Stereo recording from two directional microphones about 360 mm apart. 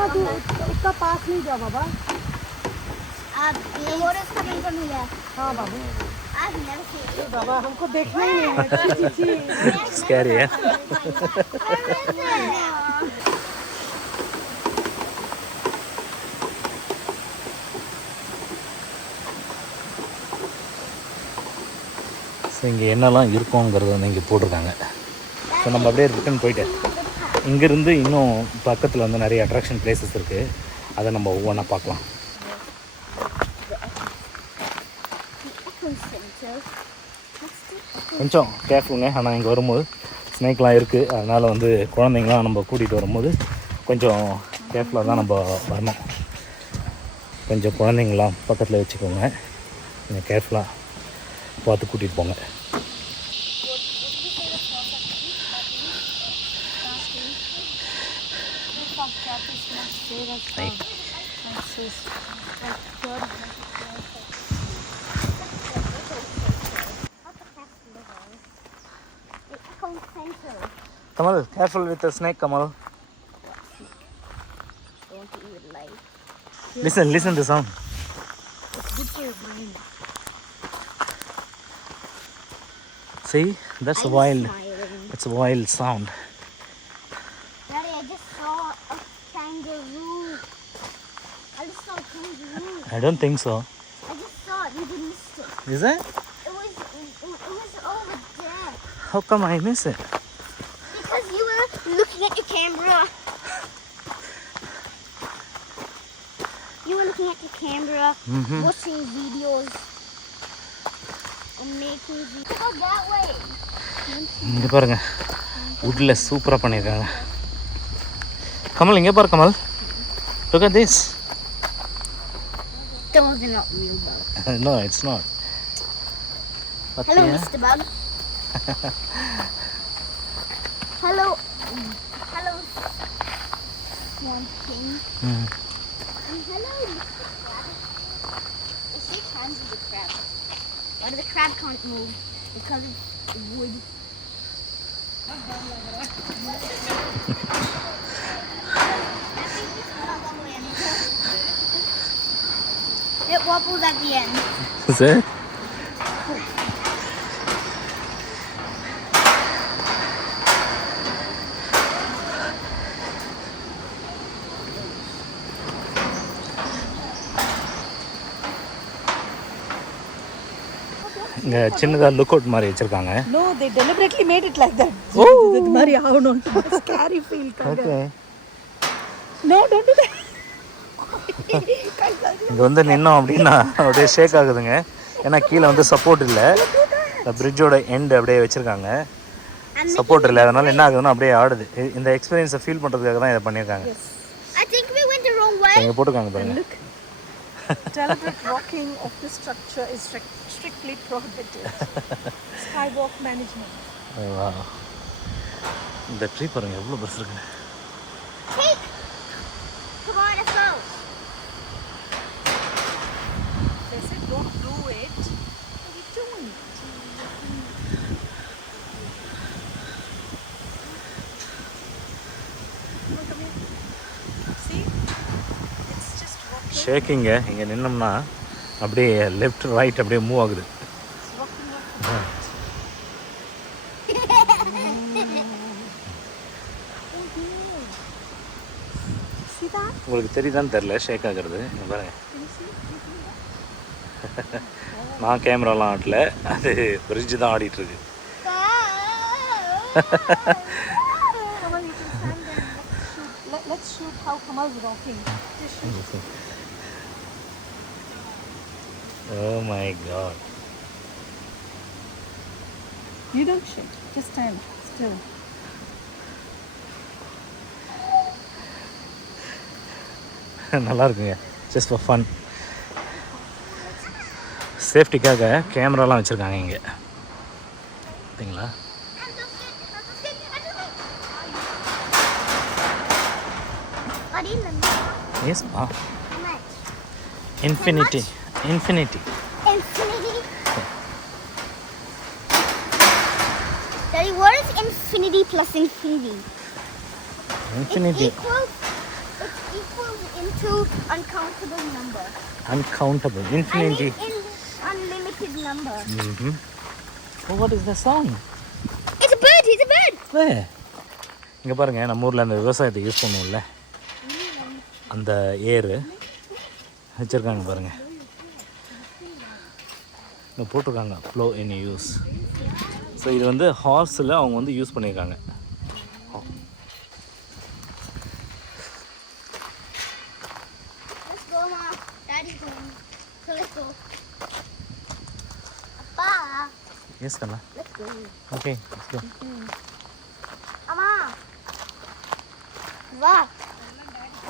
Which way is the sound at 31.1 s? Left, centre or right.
Centre.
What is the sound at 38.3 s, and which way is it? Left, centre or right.
Speech, centre.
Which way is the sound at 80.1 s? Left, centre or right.
Centre.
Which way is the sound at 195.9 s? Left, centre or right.
Centre.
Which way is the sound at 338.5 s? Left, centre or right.
Centre.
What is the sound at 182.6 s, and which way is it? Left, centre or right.
Speech, centre.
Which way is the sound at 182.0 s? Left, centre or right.
Right.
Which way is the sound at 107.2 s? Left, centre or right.
Centre.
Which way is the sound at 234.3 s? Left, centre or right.
Left.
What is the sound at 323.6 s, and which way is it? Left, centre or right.
Speech, centre.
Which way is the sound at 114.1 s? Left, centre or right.
Centre.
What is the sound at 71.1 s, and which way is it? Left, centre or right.
Speech, centre.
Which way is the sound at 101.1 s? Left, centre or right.
Centre.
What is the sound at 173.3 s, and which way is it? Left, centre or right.
Speech, centre.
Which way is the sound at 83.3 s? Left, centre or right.
Centre.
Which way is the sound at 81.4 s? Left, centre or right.
Centre.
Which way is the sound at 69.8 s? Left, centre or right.
Centre.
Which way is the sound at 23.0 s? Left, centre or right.
Centre.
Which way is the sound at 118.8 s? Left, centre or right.
Centre.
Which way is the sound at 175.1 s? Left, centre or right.
Centre.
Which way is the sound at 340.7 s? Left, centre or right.
Centre.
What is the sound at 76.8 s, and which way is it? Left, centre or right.
Speech, centre.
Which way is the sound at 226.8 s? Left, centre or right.
Centre.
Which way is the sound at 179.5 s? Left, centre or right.
Right.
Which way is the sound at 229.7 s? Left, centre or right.
Centre.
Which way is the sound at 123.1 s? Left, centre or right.
Left.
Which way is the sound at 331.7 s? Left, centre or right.
Left.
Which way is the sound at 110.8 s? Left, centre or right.
Centre.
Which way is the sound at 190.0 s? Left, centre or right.
Centre.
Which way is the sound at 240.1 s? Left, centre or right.
Centre.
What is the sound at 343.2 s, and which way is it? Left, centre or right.
Speech, right.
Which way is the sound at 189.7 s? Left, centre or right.
Right.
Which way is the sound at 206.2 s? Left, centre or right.
Centre.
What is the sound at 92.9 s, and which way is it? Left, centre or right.
Speech, centre.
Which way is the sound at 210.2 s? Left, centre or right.
Right.